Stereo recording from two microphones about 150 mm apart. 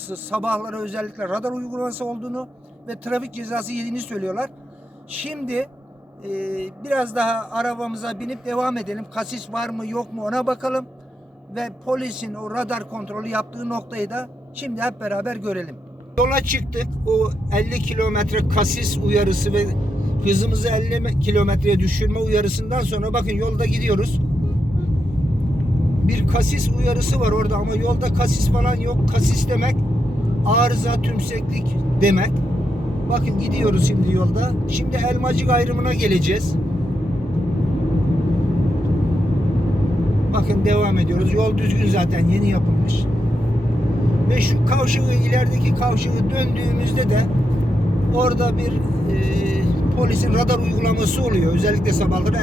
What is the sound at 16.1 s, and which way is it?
Speech, 70° right (ahead or behind).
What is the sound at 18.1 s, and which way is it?
Speech, 70° right (ahead or behind).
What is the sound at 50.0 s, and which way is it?
Speech, 75° right (ahead or behind).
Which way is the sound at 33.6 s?
85° right.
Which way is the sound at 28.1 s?
70° right (ahead or behind).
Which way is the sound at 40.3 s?
70° right (ahead or behind).